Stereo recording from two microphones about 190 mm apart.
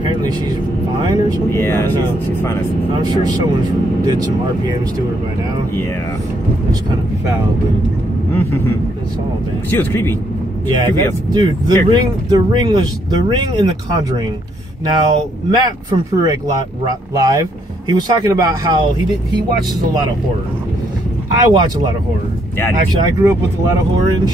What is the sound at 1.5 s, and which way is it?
Speech, 10° left (ahead or behind).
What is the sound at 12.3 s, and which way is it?
Speech, 20° right (ahead or behind).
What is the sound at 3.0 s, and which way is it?
Speech, 20° right (ahead or behind).